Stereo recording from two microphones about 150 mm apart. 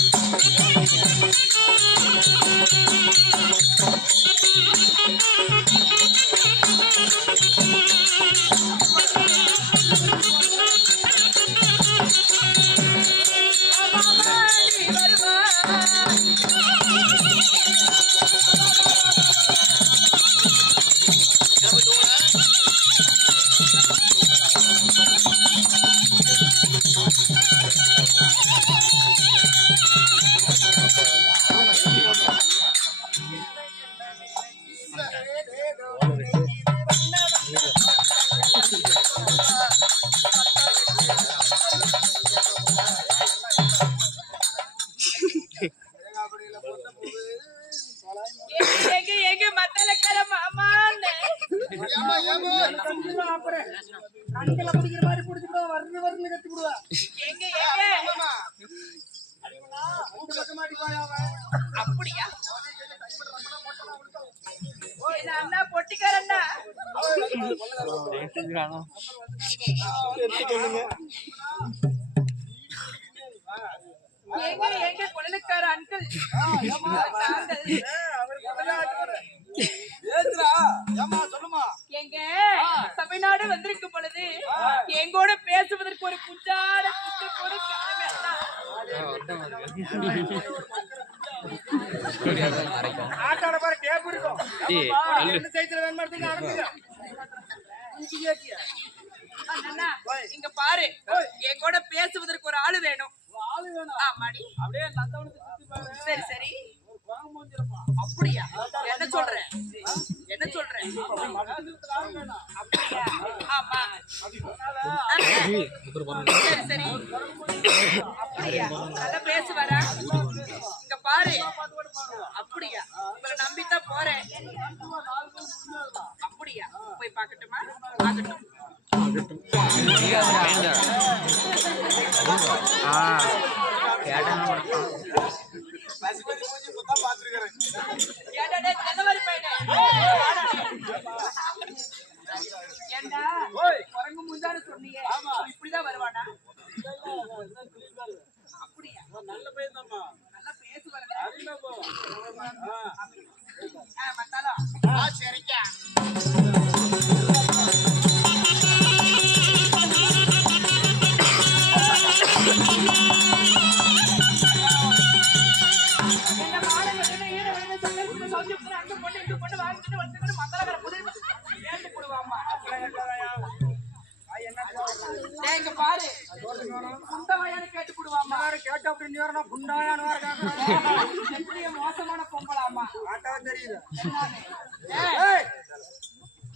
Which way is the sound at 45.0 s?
50° right (ahead or behind).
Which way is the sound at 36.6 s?
30° right (ahead or behind).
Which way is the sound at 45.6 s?
60° right (ahead or behind).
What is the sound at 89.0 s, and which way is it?
Speech, 60° right (ahead or behind).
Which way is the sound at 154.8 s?
35° right (ahead or behind).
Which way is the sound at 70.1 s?
60° right (ahead or behind).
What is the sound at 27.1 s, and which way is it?
Music, 30° right (ahead or behind).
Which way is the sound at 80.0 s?
35° right (ahead or behind).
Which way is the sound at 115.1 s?
60° right (ahead or behind).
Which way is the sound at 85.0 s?
5° right (ahead or behind).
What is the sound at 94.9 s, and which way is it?
A woman's voice, 15° right (ahead or behind).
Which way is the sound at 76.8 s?
40° right (ahead or behind).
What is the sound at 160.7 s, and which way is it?
Music, 40° right (ahead or behind).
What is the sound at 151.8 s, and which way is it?
Oink, 30° right (ahead or behind).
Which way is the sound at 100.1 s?
5° right (ahead or behind).